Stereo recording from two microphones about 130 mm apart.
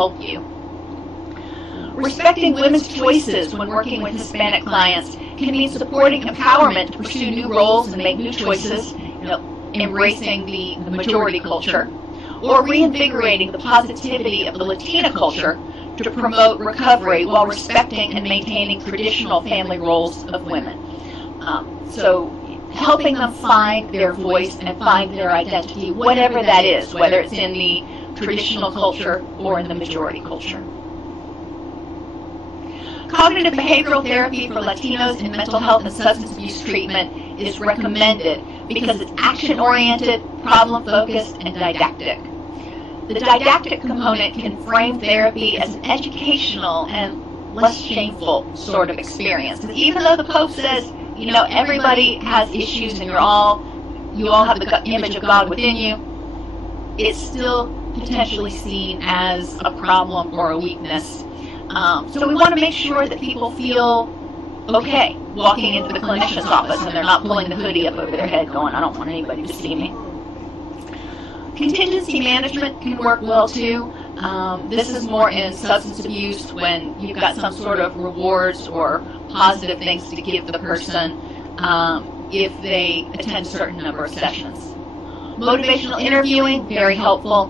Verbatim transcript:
worldview. Respecting women's choices when working with Hispanic clients can mean supporting empowerment to pursue new roles and make new choices, you know, embracing the, the majority culture, or reinvigorating the positivity of the Latina culture to promote recovery while respecting and maintaining traditional family roles of women. Um, so helping them find their voice and find their identity, whatever that is, whether it's in the traditional culture or in the majority culture. Cognitive behavioral therapy for Latinos in mental health and substance abuse treatment is recommended because it's action-oriented, problem-focused, and didactic. The didactic component can frame therapy as an educational and less shameful sort of experience. Because even though the Pope says, you know, everybody has issues and you're all, you all have the image of God within you, it's still potentially seen as a problem or a weakness. Um, so we want to make sure that people feel okay walking into the clinician's office and they're not pulling the hoodie up over their head going, I don't want anybody to see me. Contingency management can work well too. Um, this is more in substance abuse when you've got some sort of rewards or positive things to give the person um, if they attend a certain number of sessions. Motivational interviewing, very helpful.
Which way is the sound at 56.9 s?
Centre (ahead or behind).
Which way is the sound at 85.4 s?
Centre (ahead or behind).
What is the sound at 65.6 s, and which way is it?
A woman's voice, centre (ahead or behind).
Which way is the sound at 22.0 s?
Centre (ahead or behind).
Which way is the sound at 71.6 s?
Centre (ahead or behind).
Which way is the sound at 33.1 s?
Centre (ahead or behind).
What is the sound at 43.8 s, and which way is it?
A woman's voice, centre (ahead or behind).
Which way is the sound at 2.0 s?
Centre (ahead or behind).